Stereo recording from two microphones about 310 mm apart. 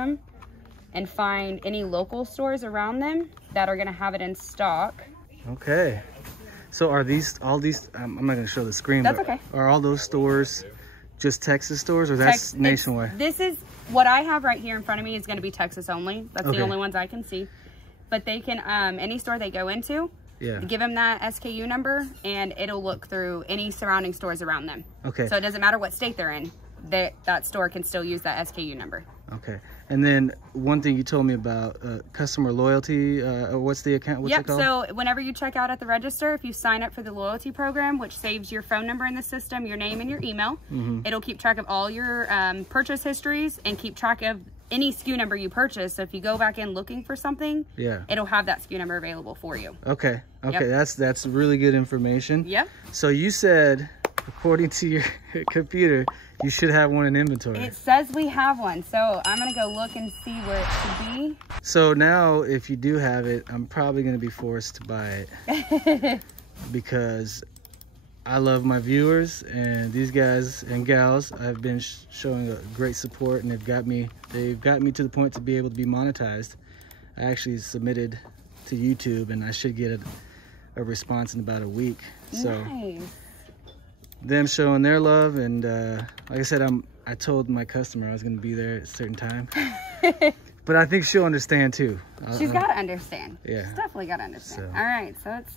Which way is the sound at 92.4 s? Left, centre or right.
Centre.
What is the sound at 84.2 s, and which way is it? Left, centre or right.
Speech, centre.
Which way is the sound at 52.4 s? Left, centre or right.
Centre.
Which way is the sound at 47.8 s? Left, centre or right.
Centre.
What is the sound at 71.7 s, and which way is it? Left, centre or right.
Speech, centre.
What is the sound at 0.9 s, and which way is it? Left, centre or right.
Speech, centre.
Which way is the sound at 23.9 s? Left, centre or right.
Centre.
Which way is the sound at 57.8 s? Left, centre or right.
Centre.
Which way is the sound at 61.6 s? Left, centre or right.
Centre.